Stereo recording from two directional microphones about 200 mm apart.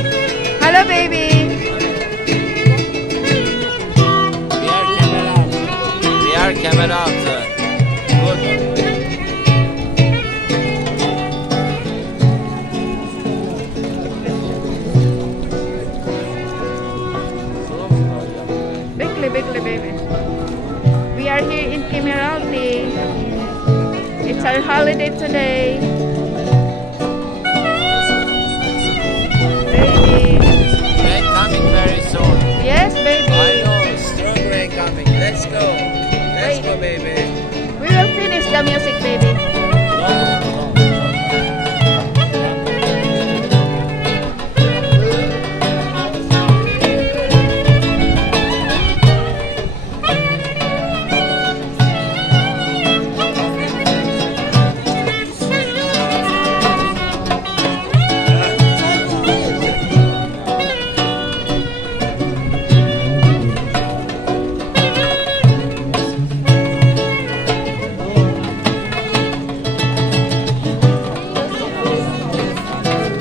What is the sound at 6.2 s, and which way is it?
Music, centre (ahead or behind).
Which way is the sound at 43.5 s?
10° left (ahead or behind).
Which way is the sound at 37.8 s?
5° left (ahead or behind).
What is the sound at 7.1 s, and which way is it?
Music, 45° left (ahead or behind).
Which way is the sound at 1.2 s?
50° left (ahead or behind).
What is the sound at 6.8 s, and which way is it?
Speech, centre (ahead or behind).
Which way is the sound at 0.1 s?
50° left (ahead or behind).